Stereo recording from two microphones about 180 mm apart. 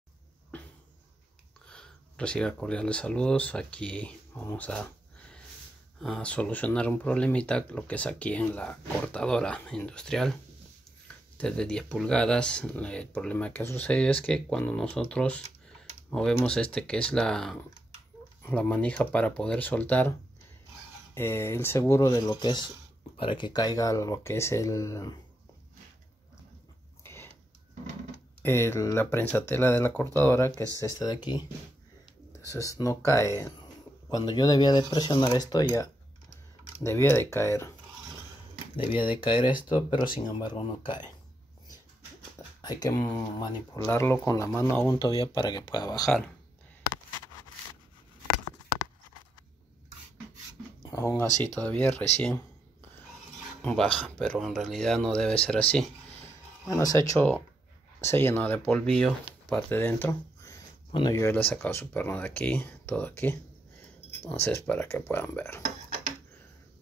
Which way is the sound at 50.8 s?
20° left (ahead or behind).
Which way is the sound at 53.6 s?
5° left (ahead or behind).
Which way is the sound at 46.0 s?
Centre (ahead or behind).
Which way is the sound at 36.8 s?
15° left (ahead or behind).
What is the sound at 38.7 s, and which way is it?
Speech, 30° left (ahead or behind).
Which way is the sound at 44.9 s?
30° left (ahead or behind).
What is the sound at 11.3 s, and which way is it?
Speech, 5° left (ahead or behind).